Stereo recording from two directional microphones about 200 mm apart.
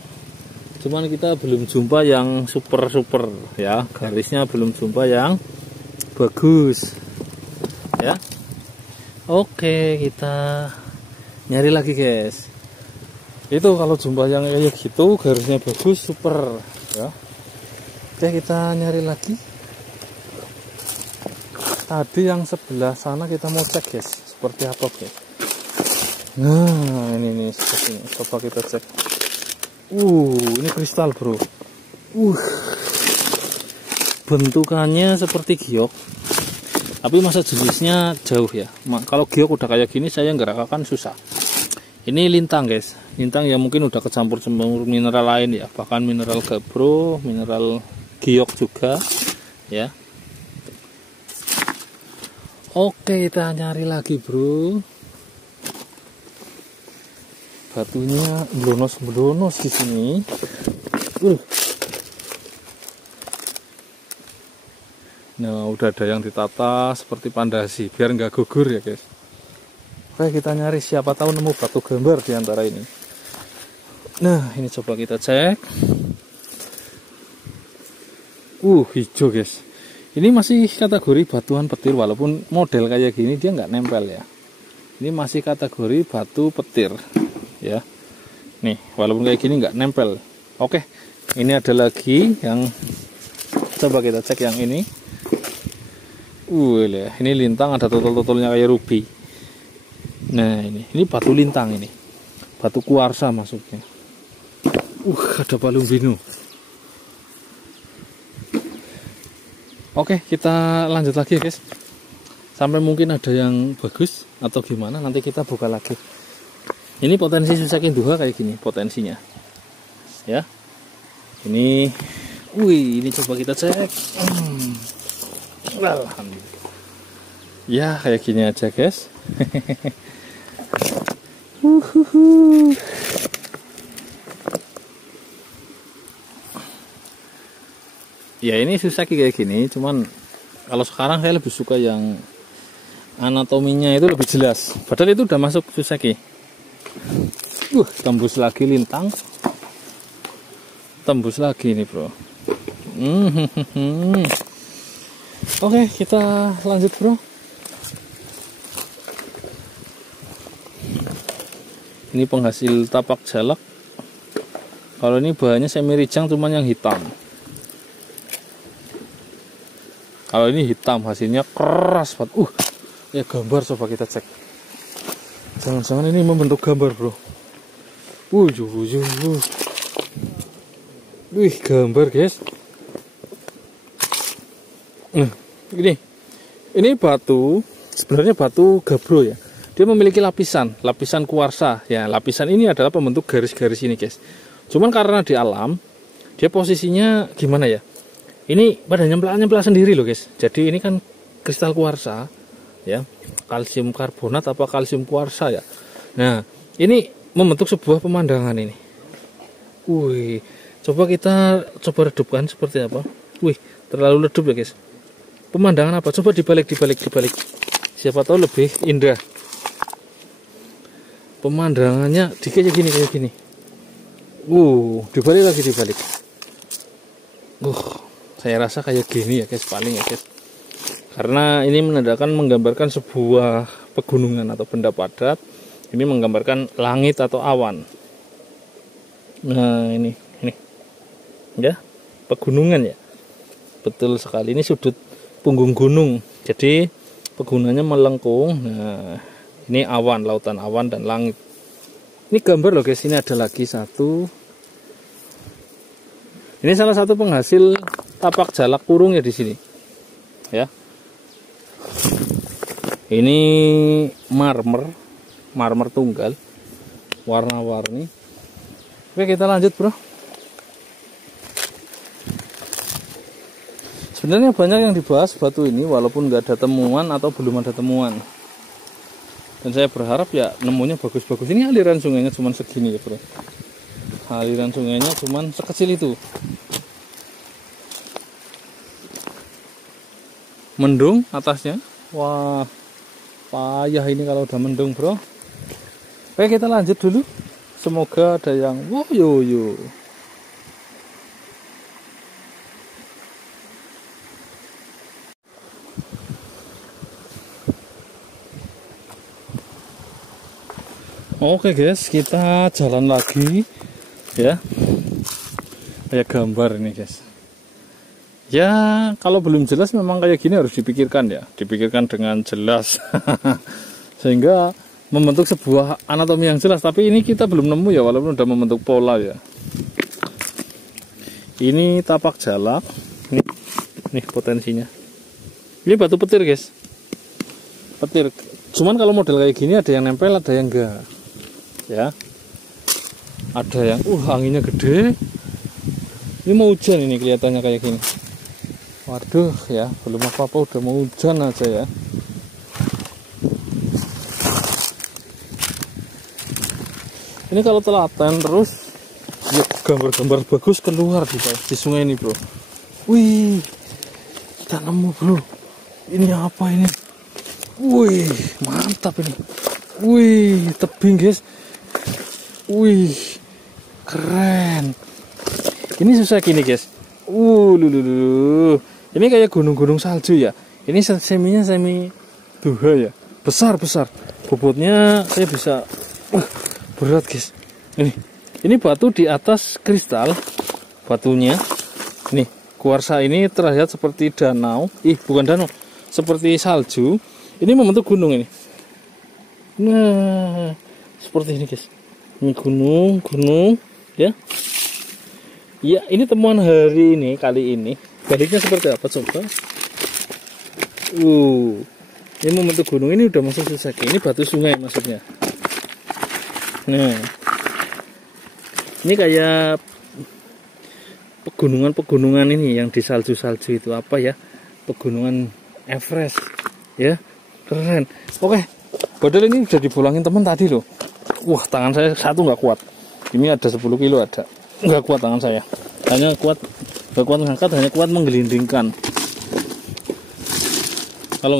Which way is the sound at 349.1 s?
15° right (ahead or behind).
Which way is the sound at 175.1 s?
5° left (ahead or behind).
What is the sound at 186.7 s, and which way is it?
Speech, centre (ahead or behind).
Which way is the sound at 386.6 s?
Centre (ahead or behind).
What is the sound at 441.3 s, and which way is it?
Crumpling, 25° left (ahead or behind).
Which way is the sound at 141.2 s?
20° right (ahead or behind).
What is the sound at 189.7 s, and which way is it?
Speech, 5° left (ahead or behind).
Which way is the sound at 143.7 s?
5° right (ahead or behind).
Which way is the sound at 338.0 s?
20° right (ahead or behind).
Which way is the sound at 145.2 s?
10° right (ahead or behind).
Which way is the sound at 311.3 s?
45° right (ahead or behind).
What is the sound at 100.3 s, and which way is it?
Speech, centre (ahead or behind).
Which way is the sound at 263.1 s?
Centre (ahead or behind).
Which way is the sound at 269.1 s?
5° left (ahead or behind).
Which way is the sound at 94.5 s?
Centre (ahead or behind).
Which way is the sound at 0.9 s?
25° left (ahead or behind).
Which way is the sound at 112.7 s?
20° left (ahead or behind).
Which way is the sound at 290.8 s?
5° right (ahead or behind).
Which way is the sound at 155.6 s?
30° right (ahead or behind).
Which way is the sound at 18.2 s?
15° right (ahead or behind).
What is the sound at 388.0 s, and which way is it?
Speech, 5° left (ahead or behind).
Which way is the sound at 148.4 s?
10° right (ahead or behind).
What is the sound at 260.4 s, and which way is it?
Bee, 5° right (ahead or behind).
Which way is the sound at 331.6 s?
15° left (ahead or behind).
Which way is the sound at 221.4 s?
Centre (ahead or behind).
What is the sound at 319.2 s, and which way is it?
Speech, 15° right (ahead or behind).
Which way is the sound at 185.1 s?
5° left (ahead or behind).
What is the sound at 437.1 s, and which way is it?
Speech, 15° left (ahead or behind).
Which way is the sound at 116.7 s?
25° left (ahead or behind).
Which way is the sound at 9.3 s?
5° left (ahead or behind).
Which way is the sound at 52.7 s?
5° left (ahead or behind).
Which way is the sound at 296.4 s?
10° right (ahead or behind).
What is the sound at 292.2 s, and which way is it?
Speech, 15° right (ahead or behind).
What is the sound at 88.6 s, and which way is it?
Speech, centre (ahead or behind).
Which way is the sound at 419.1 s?
10° left (ahead or behind).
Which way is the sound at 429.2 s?
5° left (ahead or behind).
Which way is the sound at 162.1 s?
5° left (ahead or behind).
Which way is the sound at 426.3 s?
10° right (ahead or behind).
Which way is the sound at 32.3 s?
15° left (ahead or behind).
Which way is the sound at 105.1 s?
55° left (ahead or behind).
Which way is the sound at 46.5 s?
5° right (ahead or behind).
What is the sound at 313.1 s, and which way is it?
Speech, 10° right (ahead or behind).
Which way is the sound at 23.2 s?
15° right (ahead or behind).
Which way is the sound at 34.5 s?
15° left (ahead or behind).